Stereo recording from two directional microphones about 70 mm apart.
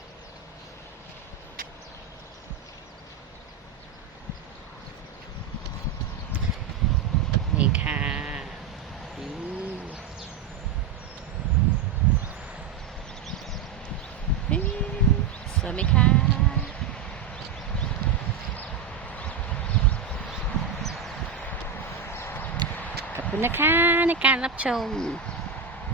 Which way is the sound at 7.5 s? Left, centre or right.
Centre.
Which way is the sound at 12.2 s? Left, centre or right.
Right.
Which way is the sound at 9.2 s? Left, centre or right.
Centre.